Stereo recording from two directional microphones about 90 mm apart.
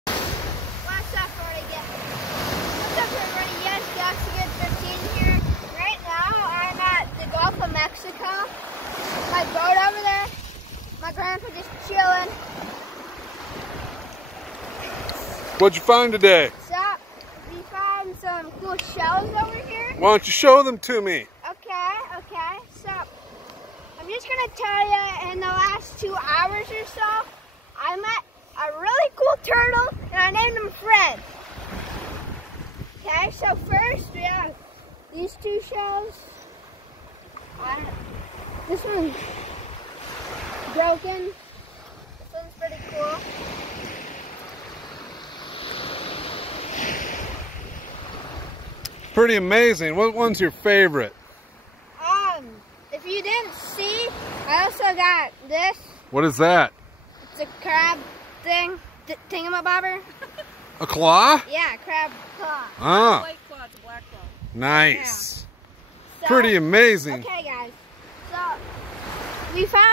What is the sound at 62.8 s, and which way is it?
Speech, 15° right (ahead or behind).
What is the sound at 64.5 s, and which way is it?
Speech, 20° right (ahead or behind).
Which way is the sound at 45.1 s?
60° left (ahead or behind).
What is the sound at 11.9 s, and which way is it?
Speech, 30° left (ahead or behind).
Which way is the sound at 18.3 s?
35° left (ahead or behind).